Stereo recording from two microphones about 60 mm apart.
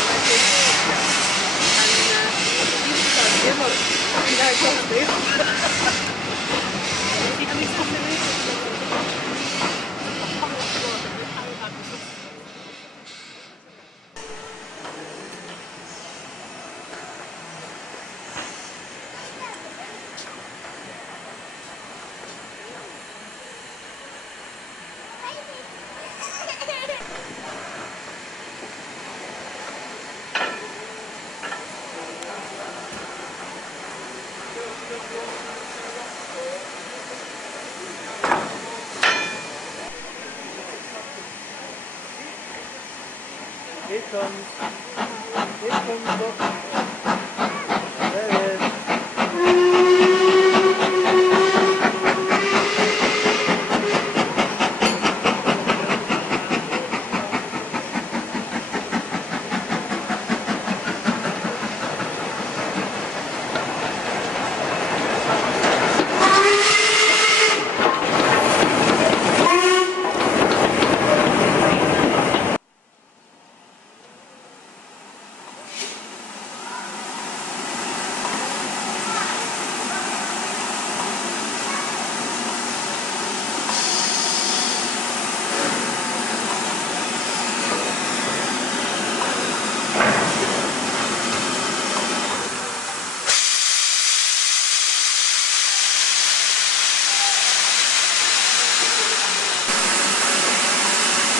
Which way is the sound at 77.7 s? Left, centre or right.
Centre.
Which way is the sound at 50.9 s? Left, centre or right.
Centre.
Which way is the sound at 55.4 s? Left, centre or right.
Centre.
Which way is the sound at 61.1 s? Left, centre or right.
Centre.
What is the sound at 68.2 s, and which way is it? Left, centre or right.
Vehicle, left.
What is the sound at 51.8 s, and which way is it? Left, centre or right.
Hiss, centre.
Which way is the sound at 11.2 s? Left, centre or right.
Centre.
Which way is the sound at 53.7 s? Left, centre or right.
Centre.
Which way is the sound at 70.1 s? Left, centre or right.
Left.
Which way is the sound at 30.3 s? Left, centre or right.
Centre.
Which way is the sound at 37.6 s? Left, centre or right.
Centre.